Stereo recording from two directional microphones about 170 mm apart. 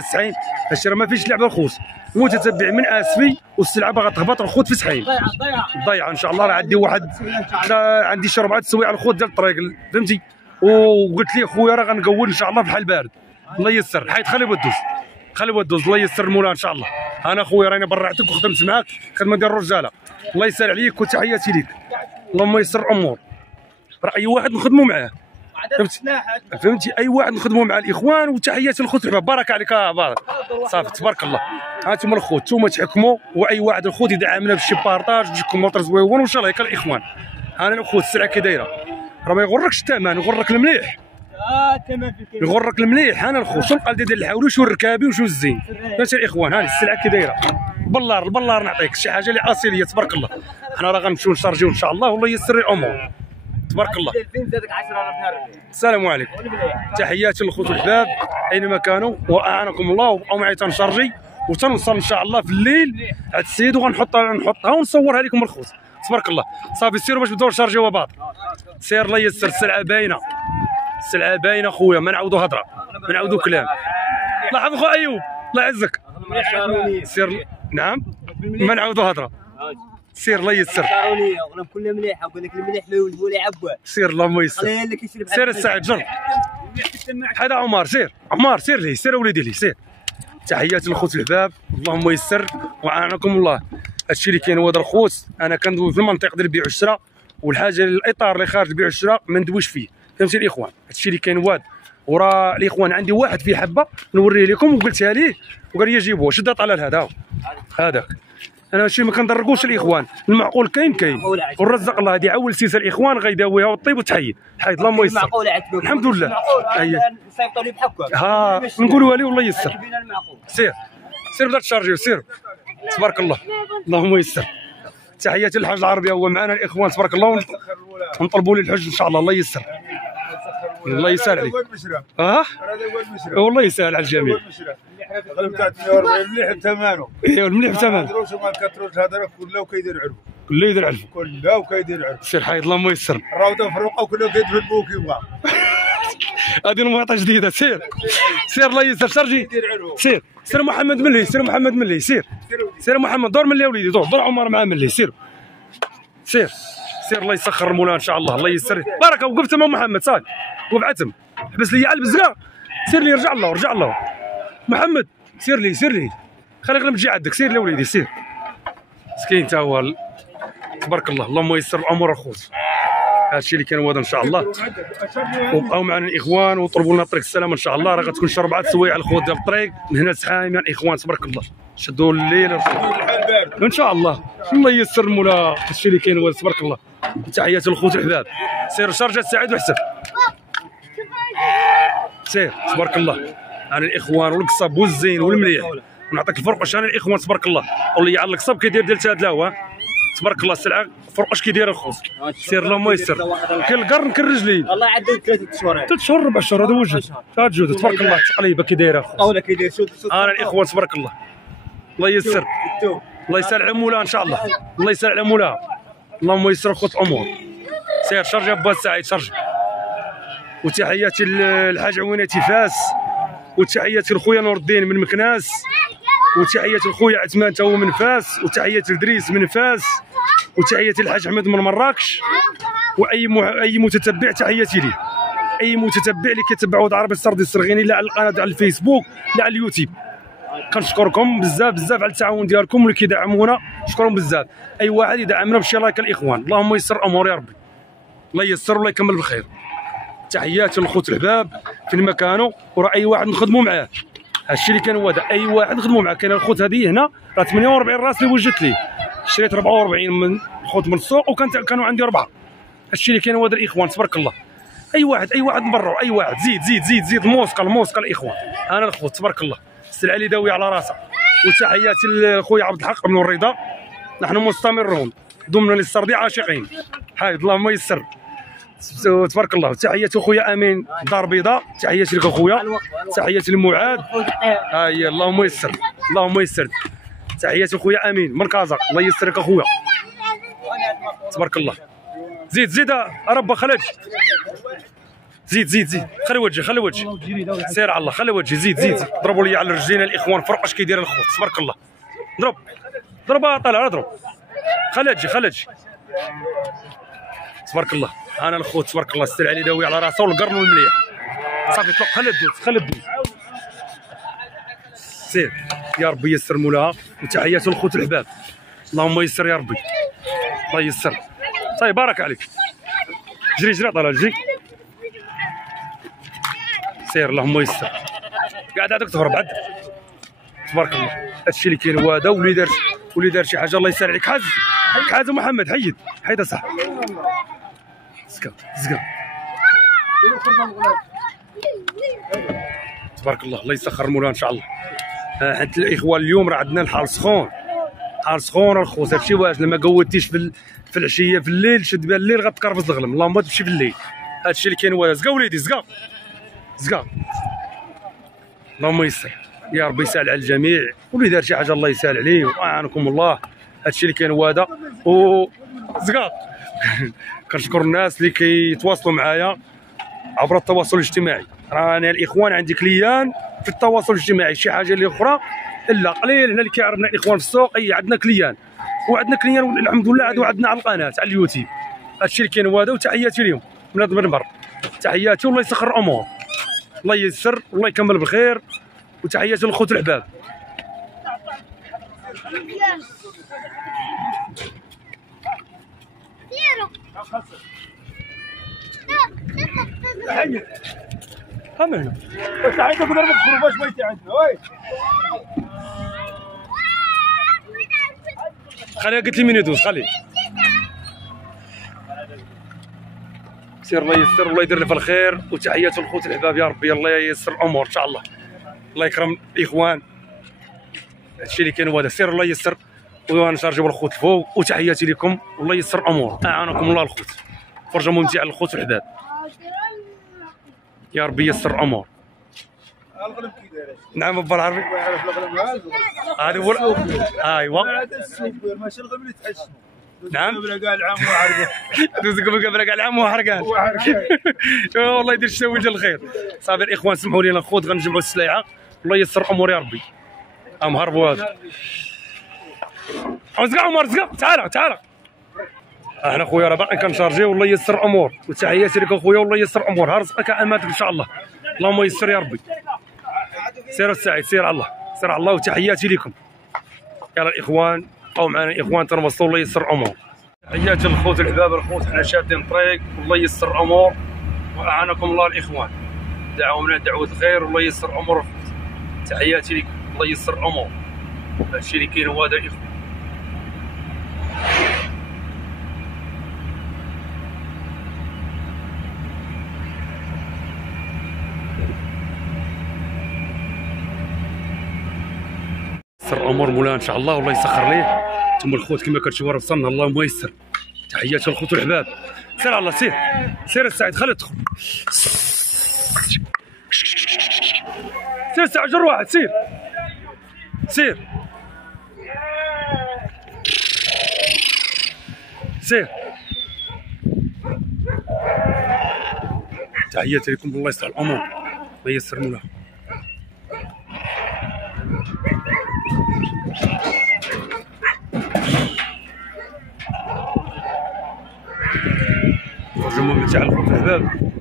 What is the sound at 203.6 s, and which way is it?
A man's voice, 25° left (ahead or behind).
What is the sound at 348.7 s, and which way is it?
Speech, 15° left (ahead or behind).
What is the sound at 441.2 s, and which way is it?
Speech, 10° left (ahead or behind).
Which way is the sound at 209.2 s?
5° right (ahead or behind).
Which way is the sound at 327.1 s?
5° left (ahead or behind).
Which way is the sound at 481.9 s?
5° left (ahead or behind).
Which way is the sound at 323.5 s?
5° left (ahead or behind).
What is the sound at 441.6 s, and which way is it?
Music, 15° left (ahead or behind).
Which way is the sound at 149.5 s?
70° left (ahead or behind).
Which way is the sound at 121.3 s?
10° left (ahead or behind).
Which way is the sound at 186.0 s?
45° left (ahead or behind).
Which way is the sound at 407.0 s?
80° left.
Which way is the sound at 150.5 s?
25° left (ahead or behind).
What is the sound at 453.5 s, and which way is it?
A man's voice, 5° left (ahead or behind).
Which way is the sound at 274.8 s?
5° left (ahead or behind).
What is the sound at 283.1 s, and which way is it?
A man's voice, 30° left (ahead or behind).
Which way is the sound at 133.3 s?
40° left (ahead or behind).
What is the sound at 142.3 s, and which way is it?
Speech, 35° left (ahead or behind).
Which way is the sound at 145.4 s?
35° left (ahead or behind).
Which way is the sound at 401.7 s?
45° right (ahead or behind).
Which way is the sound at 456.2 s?
Centre (ahead or behind).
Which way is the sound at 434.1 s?
15° left (ahead or behind).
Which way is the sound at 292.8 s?
15° left (ahead or behind).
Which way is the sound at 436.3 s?
10° left (ahead or behind).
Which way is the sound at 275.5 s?
15° left (ahead or behind).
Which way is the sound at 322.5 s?
50° left (ahead or behind).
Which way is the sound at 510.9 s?
5° left (ahead or behind).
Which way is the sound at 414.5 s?
10° left (ahead or behind).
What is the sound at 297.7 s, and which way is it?
A man's voice, 10° left (ahead or behind).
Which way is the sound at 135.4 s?
25° left (ahead or behind).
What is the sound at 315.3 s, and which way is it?
Speech, 10° left (ahead or behind).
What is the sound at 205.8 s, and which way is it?
Speech, 40° left (ahead or behind).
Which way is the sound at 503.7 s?
10° left (ahead or behind).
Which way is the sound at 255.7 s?
30° left (ahead or behind).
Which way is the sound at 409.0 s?
Centre (ahead or behind).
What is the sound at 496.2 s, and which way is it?
Speech, centre (ahead or behind).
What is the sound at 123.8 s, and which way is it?
Speech, 35° left (ahead or behind).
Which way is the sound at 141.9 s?
20° left (ahead or behind).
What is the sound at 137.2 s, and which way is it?
Speech, 40° left (ahead or behind).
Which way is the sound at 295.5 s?
10° left (ahead or behind).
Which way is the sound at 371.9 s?
10° left (ahead or behind).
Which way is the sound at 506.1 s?
25° left (ahead or behind).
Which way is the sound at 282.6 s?
5° right (ahead or behind).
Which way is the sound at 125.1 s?
20° left (ahead or behind).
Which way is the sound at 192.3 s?
20° left (ahead or behind).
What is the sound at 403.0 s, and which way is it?
Speech, 5° right (ahead or behind).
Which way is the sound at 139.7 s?
25° left (ahead or behind).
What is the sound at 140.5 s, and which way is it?
A man's voice, 45° left (ahead or behind).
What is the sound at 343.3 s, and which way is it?
Speech, 5° left (ahead or behind).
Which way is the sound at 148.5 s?
30° left (ahead or behind).